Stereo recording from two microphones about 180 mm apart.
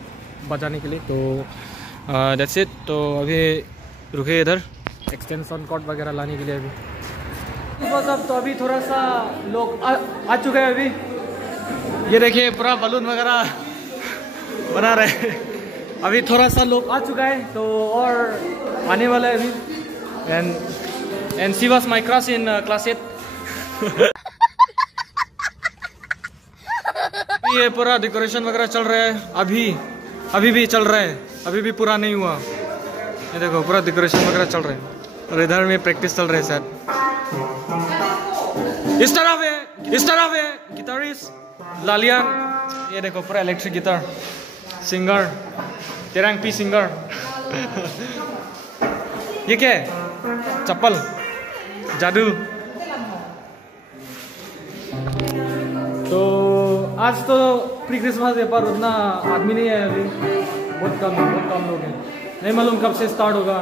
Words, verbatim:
बजाने के लिए। तो दैट्स इट। तो अभी रुके इधर एक्सटेंशन कॉर्ड वगैरह लाने के लिए अभी सब। तो अभी थोड़ा सा लोग आ, आ चुके हैं अभी। ये देखिए पूरा बलून वगैरह बना रहे हैं। अभी थोड़ा सा लोग आ चुका है तो और आने वाला है अभी। And and she was my crush in class eight. ये पूरा डेकोरेशन वगैरह चल रहा है अभी अभी भी चल रहा है, अभी भी पूरा नहीं हुआ। ये देखो पूरा डेकोरेशन वगैरह चल रहा है और इधर में प्रैक्टिस चल रहा है शायद। इस तरफ है इस तरफ है गिटारिस्ट लालियान। ये देखो पूरा electric guitar singer तेरंग P singer. ये क्या है? चप्पल जादू। तो आज तो प्री क्रिसमस है पर उतना आदमी नहीं है अभी, बहुत कम बहुत कम लोग हैं। नहीं मालूम कब से स्टार्ट होगा।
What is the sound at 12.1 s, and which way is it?
A man's voice, 15° left (ahead or behind).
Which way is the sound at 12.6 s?
5° right (ahead or behind).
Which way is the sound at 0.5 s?
5° left (ahead or behind).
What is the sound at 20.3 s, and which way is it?
A man's voice, 15° left (ahead or behind).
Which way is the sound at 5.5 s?
15° left (ahead or behind).